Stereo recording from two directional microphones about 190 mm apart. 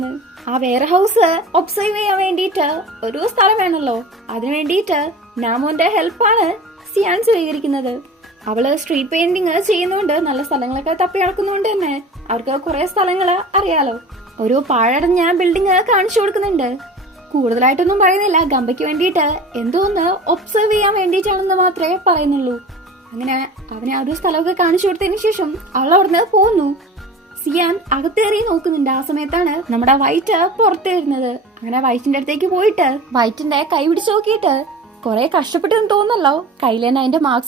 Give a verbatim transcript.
ആ wear house observe ചെയ്യാൻ വേണ്ടിയിട്ട് ഒരു സ്ഥലം വേണമല്ലോ. അതിനു വേണ്ടിയിട്ട് നാമോന്റെ ഹെൽപ്പാണ് സിയാൻ സ്വീകരിക്കുന്നത്. അവള് സ്ട്രീറ്റ് പെയിന്റിങ് ചെയ്യുന്നോണ്ട് നല്ല സ്ഥലങ്ങളൊക്കെ തപ്പി നടക്കുന്നോണ്ട് തന്നെ അവർക്ക് കുറെ സ്ഥലങ്ങള് അറിയാലോ. ഒരു പാഴടഞ്ഞ ബിൽഡിംഗ് കാണിച്ചു കൊടുക്കുന്നുണ്ട്. കൂടുതലായിട്ടൊന്നും പറയുന്നില്ല. ഗംബയ്ക്ക് വേണ്ടിയിട്ട് എന്തോന്ന് ഒബ്സർവ് ചെയ്യാൻ വേണ്ടിയിട്ടാണെന്ന് മാത്രമേ പറയുന്നുള്ളൂ. അങ്ങനെ അവനെ ആ ഒരു സ്ഥലമൊക്കെ കാണിച്ചു കൊടുത്തതിന് ശേഷം അവൾ അവിടുന്ന് പോന്നു. സിയാൻ അകത്തേറി നോക്കുന്നുണ്ട്. ആ സമയത്താണ് നമ്മുടെ വൈറ്റ് പുറത്ത് വരുന്നത്. അങ്ങനെ വൈറ്റിന്റെ അടുത്തേക്ക് പോയിട്ട് വൈറ്റിന്റെ കൈ പിടിച്ചു നോക്കിയിട്ട് കുറെ കഷ്ടപ്പെട്ടെന്ന് തോന്നല്ലോ. കയ്യിൽ തന്നെ അതിന്റെ മാർക്സ്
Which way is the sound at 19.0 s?
40° right (ahead or behind).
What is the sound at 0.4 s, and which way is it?
Speech, 40° right (ahead or behind).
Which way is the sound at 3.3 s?
40° right (ahead or behind).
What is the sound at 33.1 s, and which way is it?
A woman's voice, 20° right (ahead or behind).